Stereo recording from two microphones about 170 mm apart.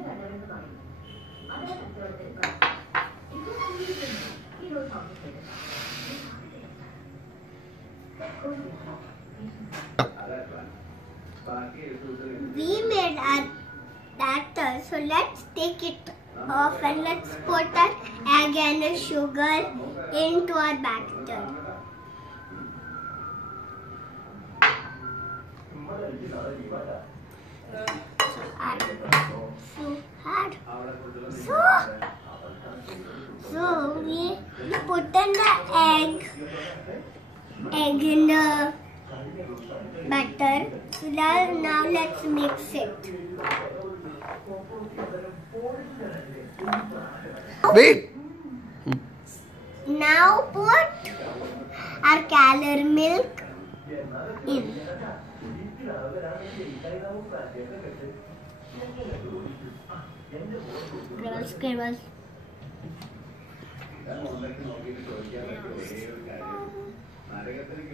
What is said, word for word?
We made our batter, so let's take it off and let's put our egg and sugar into our batter. So hard. So, so we put in the egg, egg in the batter. So now, now let's mix it. Wait. Now put our color milk in. Scribble, scribble.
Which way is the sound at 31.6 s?
Centre (ahead or behind).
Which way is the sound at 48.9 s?
5° right (ahead or behind).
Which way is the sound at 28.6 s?
5° left (ahead or behind).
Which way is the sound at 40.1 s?
5° left (ahead or behind).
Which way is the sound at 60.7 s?
Centre (ahead or behind).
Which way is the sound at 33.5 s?
Centre (ahead or behind).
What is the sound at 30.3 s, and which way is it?
A child's voice, centre (ahead or behind).